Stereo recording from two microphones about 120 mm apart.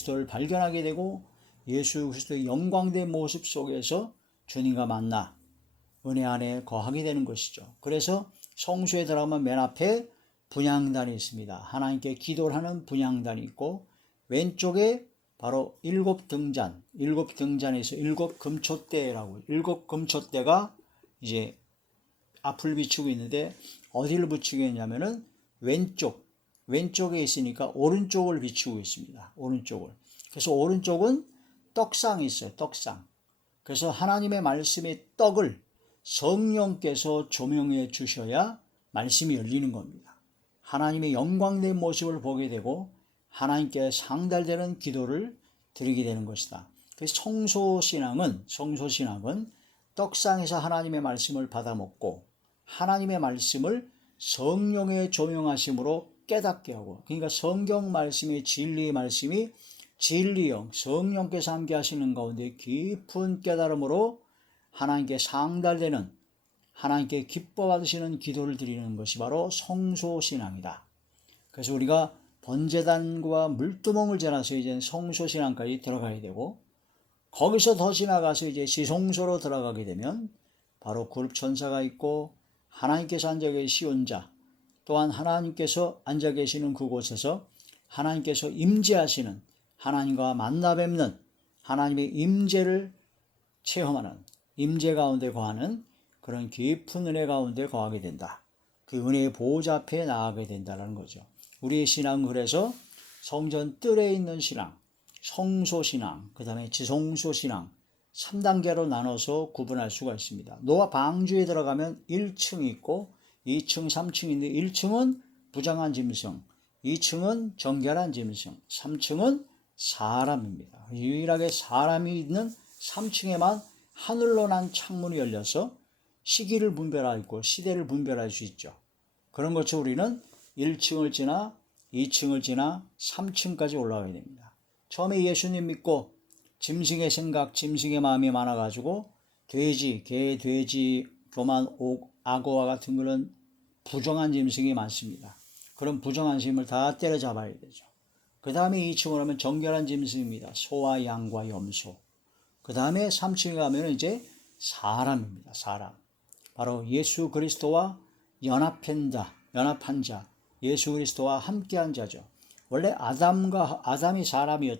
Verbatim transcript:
그리스도를 발견하게 되고 예수 그리스도의 영광된 모습 속에서 주님과 만나 은혜 안에 거하게 되는 것이죠. 그래서 성소에 들어가면 맨 앞에 분향단이 있습니다. 하나님께 기도를 하는 분향단이 있고 왼쪽에 바로 일곱 등잔, 일곱 등잔에서 일곱 금촛대라고, 일곱 금촛대가 이제 앞을 비추고 있는데 어디를 비추고 있냐면은 왼쪽, 왼쪽에 있으니까 오른쪽을 비추고 있습니다. 오른쪽을. 그래서 오른쪽은 떡상이 있어요. 떡상. 그래서 하나님의 말씀의 떡을 성령께서 조명해 주셔야 말씀이 열리는 겁니다. 하나님의 영광된 모습을 보게 되고 하나님께 상달되는 기도를 드리게 되는 것이다. 그래서 성소신앙은, 성소신앙은 떡상에서 하나님의 말씀을 받아 먹고 하나님의 말씀을 성령의 조명하심으로 깨닫게 하고, 그러니까 성경 말씀의 진리의 말씀이 진리영, 성령께서 함께 하시는 가운데 깊은 깨달음으로 하나님께 상달되는, 하나님께 기뻐 받으시는 기도를 드리는 것이 바로 성소신앙이다. 그래서 우리가 번제단과 물두멍을 지나서 이제 성소신앙까지 들어가야 되고, 거기서 더 지나가서 이제 지성소로 들어가게 되면 바로 굴입천사가 있고 하나님께서 앉아 계신 자, 또한 하나님께서 앉아 계시는 그곳에서 하나님께서 임재하시는, 하나님과 만나 뵙는, 하나님의 임재를 체험하는, 임재 가운데 거하는 그런 깊은 은혜 가운데 거하게 된다. 그 은혜의 보호자 앞에 나아가게 된다는 거죠. 우리의 신앙은 그래서 성전 뜰에 있는 신앙, 성소신앙, 그 다음에 지성소신앙 삼 단계로 나눠서 구분할 수가 있습니다. 노아 방주에 들어가면 일 층이 있고 이 층, 삼 층인데 일 층은 부정한 짐승, 이 층은 정결한 짐승, 삼 층은 사람입니다. 유일하게 사람이 있는 삼 층에만 하늘로 난 창문이 열려서 시기를 분별하고 시대를 분별할 수 있죠. 그런 것처럼 우리는 일 층을 지나 이 층을 지나 삼 층까지 올라가야 됩니다. 처음에 예수님 믿고 짐승의 생각, 짐승의 마음이 많아가지고 돼지, 개, 돼지, 교만, 악어와 같은 그런 부정한 짐승이 많습니다. 그런 부정한 짐을 다 때려잡아야 되죠. 그 다음에 이 층으로 하면 정결한 짐승입니다. 소와 양과 염소. 그 다음에 삼 층에 가면 이제 사람입니다. 사람. 바로 예수 그리스도와 연합한다. 연합한 자. 예수 그리스도와 함께한 자죠. 원래 아담과 아담이 사람이었,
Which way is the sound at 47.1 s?
40° left (ahead or behind).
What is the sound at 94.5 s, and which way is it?
Speech, 40° left (ahead or behind).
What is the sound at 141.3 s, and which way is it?
Speech, 40° left (ahead or behind).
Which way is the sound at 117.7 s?
35° left (ahead or behind).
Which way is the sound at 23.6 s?
40° left (ahead or behind).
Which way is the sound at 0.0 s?
45° left (ahead or behind).